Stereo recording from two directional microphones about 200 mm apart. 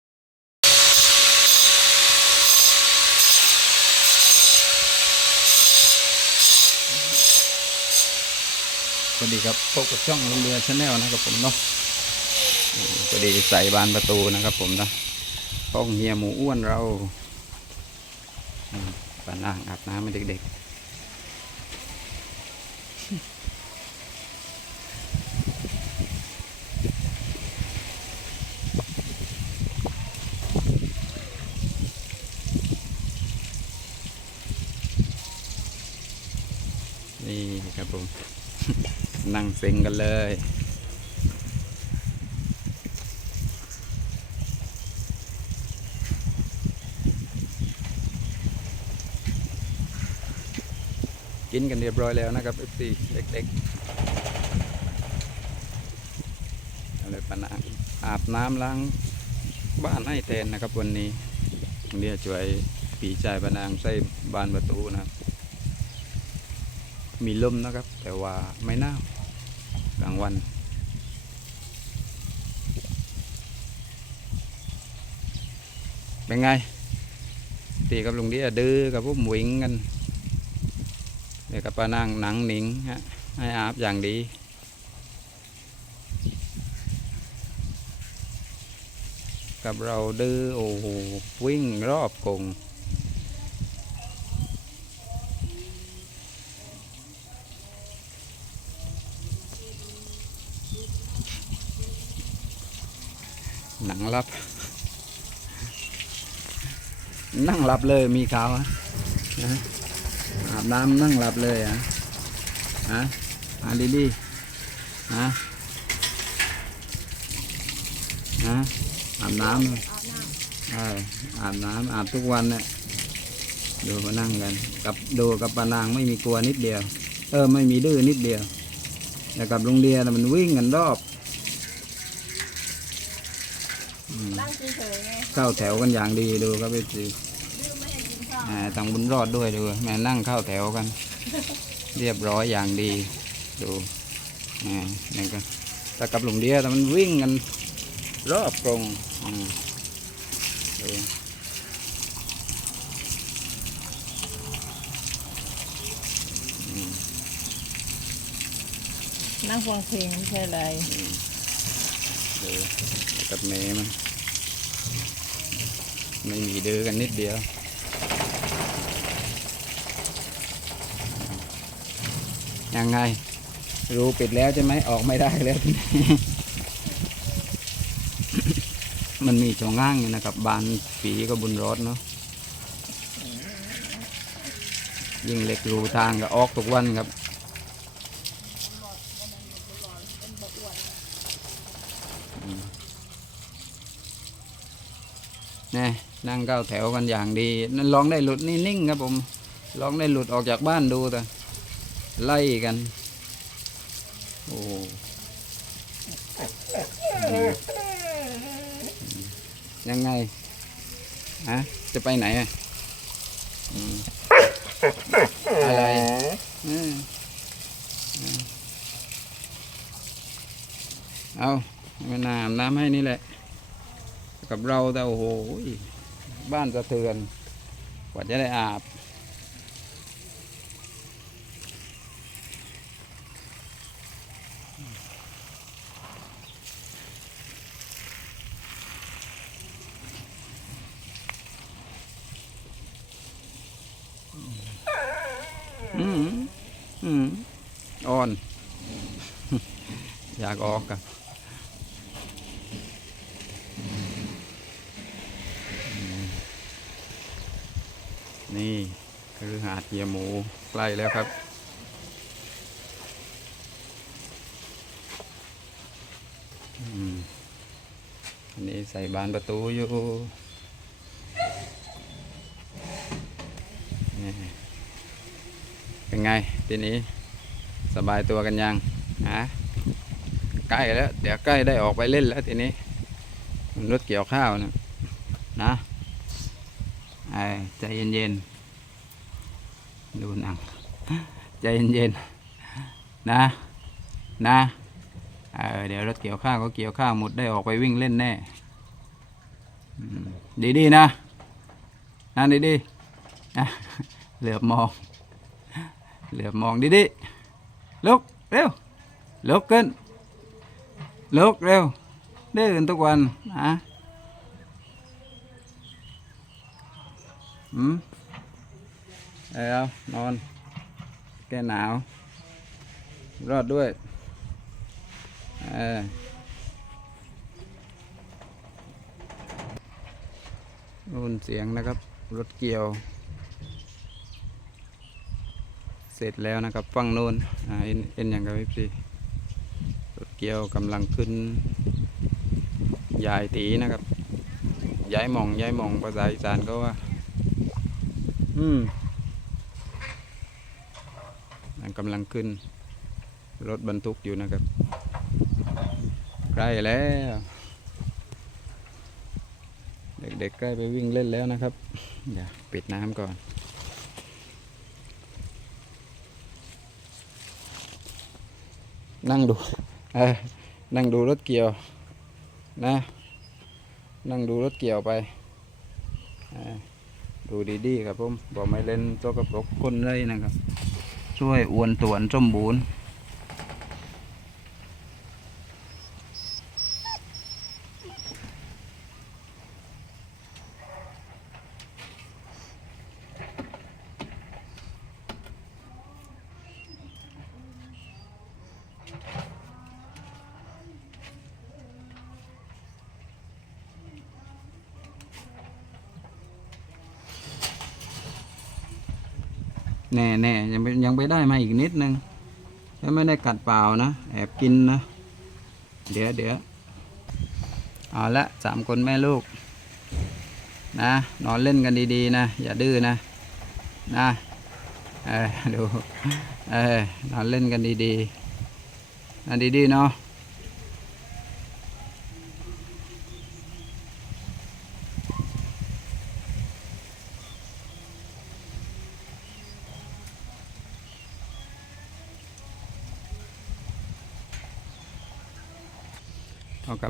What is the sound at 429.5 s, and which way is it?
Speech, centre (ahead or behind).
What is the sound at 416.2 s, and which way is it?
Speech, 30° right (ahead or behind).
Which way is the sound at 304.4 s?
10° left (ahead or behind).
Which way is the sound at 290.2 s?
5° left (ahead or behind).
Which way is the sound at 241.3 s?
30° left (ahead or behind).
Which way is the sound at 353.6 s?
Centre (ahead or behind).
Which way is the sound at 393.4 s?
45° right (ahead or behind).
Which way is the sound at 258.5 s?
10° right (ahead or behind).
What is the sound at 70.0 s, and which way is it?
Speech, 5° right (ahead or behind).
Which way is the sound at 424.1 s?
Centre (ahead or behind).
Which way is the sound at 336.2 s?
10° right (ahead or behind).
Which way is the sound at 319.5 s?
Centre (ahead or behind).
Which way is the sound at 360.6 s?
25° right (ahead or behind).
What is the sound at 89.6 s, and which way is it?
Speech, centre (ahead or behind).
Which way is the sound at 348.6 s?
20° right (ahead or behind).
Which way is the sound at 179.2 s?
10° left (ahead or behind).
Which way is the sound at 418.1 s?
Centre (ahead or behind).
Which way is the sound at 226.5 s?
10° right (ahead or behind).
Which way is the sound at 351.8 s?
Centre (ahead or behind).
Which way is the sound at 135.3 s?
10° right (ahead or behind).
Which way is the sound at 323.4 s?
Centre (ahead or behind).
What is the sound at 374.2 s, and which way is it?
Speech, centre (ahead or behind).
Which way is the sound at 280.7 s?
5° right (ahead or behind).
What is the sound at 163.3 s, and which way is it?
Speech, 5° right (ahead or behind).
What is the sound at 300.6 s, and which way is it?
Speech, 10° left (ahead or behind).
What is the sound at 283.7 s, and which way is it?
Speech, centre (ahead or behind).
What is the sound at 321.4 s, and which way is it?
Speech, 10° left (ahead or behind).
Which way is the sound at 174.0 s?
10° left (ahead or behind).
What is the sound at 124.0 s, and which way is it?
Speech, 15° right (ahead or behind).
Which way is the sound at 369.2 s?
25° right (ahead or behind).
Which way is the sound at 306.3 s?
5° left (ahead or behind).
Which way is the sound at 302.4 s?
10° left (ahead or behind).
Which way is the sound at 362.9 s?
5° right (ahead or behind).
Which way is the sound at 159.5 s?
40° left (ahead or behind).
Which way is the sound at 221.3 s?
5° right (ahead or behind).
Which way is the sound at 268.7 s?
5° right (ahead or behind).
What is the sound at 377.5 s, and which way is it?
Speech, centre (ahead or behind).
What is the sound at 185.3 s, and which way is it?
Speech, centre (ahead or behind).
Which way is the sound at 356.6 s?
Centre (ahead or behind).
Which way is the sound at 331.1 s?
15° right (ahead or behind).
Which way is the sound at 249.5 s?
Centre (ahead or behind).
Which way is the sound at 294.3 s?
5° left (ahead or behind).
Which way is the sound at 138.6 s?
5° left (ahead or behind).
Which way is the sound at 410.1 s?
30° right (ahead or behind).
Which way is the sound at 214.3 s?
10° left (ahead or behind).